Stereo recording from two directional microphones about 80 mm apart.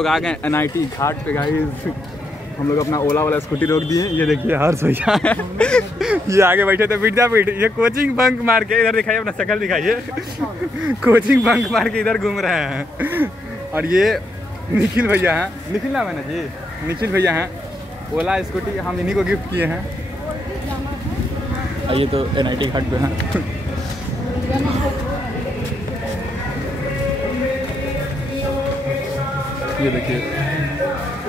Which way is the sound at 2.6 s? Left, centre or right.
Left.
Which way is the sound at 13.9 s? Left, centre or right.
Centre.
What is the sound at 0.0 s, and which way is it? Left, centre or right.
Speech, centre.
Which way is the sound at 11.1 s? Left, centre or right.
Centre.